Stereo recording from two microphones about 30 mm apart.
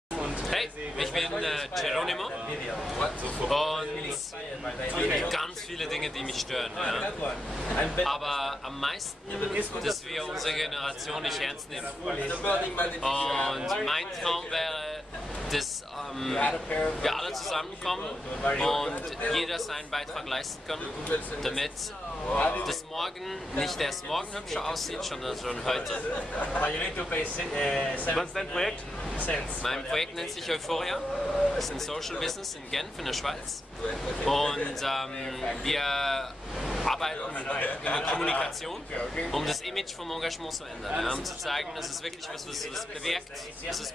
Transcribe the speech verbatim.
Hey, ich bin äh, Geronimo und ganz viele Dinge, die mich stören. Ja. Aber am meisten, dass wir unsere Generation nicht ernst nehmen. Und mein Traum wäre, dass ähm, wir alle zusammenkommen und jeder seinen Beitrag leisten kann, damit das Morgen nicht erst morgen hübscher aussieht, sondern schon heute. Was ist dein Projekt? Mein Projekt nennt sich Euphoria. Das ist ein Social Business in Genf in der Schweiz. Und ähm, wir arbeiten in der Kommunikation, um das Image vom Engagement zu ändern. Ja, um zu zeigen, dass es wirklich was, was, was bewirkt, dass es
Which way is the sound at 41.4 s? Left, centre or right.
Centre.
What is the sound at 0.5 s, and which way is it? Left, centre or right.
A man's voice, centre.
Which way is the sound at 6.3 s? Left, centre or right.
Centre.